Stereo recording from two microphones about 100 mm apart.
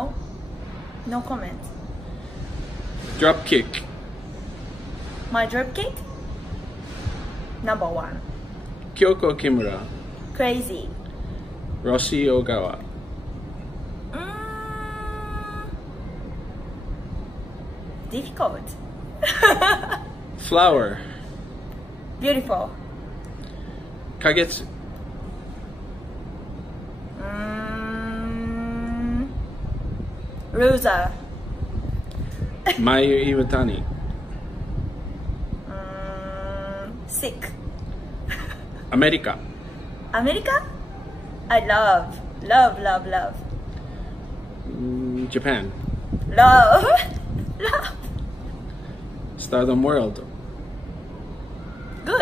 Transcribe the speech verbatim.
No comment. Drop kick. My drop kick? Number one. Kyoko Kimura. Crazy. Rossi Ogawa. Mm, difficult. Flower. Beautiful. Kagetsu. Mm, loser. Mayu Iwatani. Mm, sick. America. America? I love, love, love, love. Mm, Japan. Love, love. Stardom World.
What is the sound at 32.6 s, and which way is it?
A man's voice, 10° left (ahead or behind).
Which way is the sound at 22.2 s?
15° left (ahead or behind).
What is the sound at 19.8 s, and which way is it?
Chuckle, 10° left (ahead or behind).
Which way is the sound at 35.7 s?
5° left (ahead or behind).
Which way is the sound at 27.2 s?
5° left (ahead or behind).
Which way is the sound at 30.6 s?
5° left (ahead or behind).